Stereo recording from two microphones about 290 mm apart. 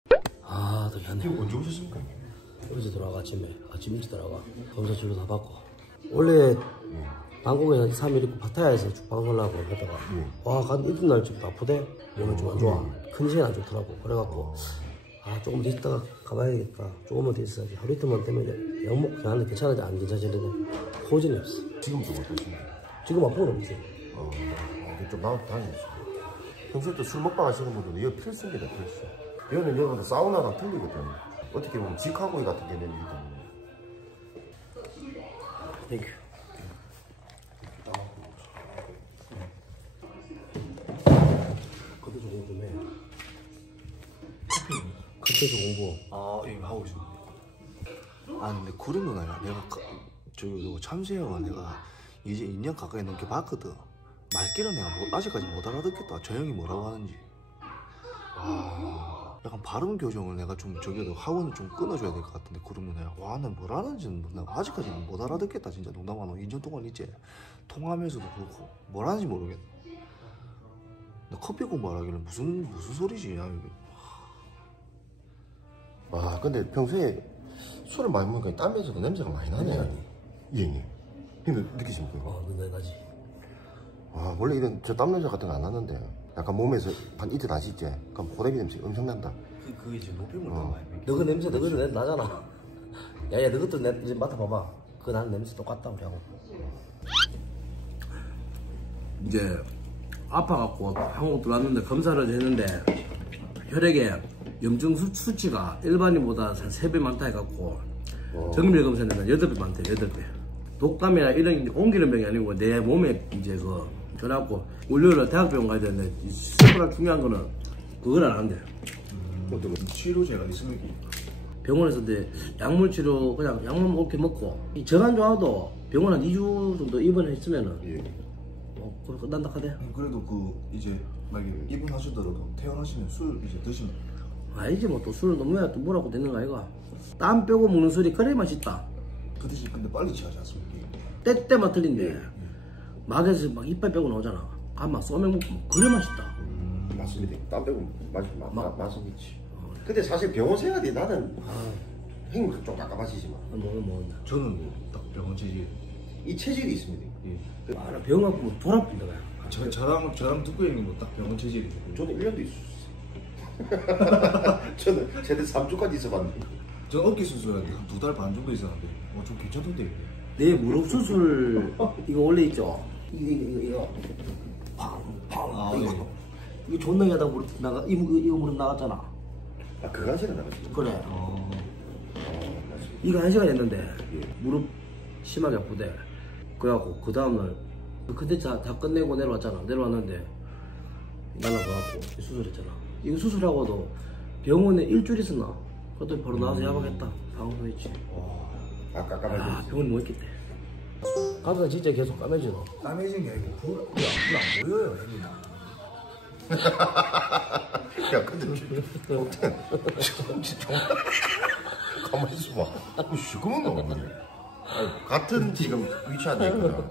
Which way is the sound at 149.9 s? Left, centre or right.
Centre.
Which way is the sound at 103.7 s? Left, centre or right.
Centre.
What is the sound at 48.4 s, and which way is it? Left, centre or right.
A man's voice, centre.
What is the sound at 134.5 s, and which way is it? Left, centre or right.
Speech, centre.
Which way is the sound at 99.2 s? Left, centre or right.
Centre.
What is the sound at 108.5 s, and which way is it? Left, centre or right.
Speech, centre.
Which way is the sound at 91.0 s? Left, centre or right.
Centre.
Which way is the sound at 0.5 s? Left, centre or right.
Centre.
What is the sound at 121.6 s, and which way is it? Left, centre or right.
Speech, centre.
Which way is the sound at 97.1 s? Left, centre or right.
Centre.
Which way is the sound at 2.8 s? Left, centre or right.
Centre.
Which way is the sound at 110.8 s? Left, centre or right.
Centre.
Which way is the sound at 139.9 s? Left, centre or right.
Left.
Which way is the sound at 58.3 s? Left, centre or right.
Centre.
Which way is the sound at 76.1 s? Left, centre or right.
Centre.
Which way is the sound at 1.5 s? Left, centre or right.
Centre.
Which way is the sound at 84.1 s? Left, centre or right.
Centre.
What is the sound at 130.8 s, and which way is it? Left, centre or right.
A man's voice, left.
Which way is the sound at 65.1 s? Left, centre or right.
Centre.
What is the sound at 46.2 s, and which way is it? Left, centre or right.
A man's voice, centre.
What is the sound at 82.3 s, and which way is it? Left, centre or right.
A man's voice, centre.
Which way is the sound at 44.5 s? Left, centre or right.
Centre.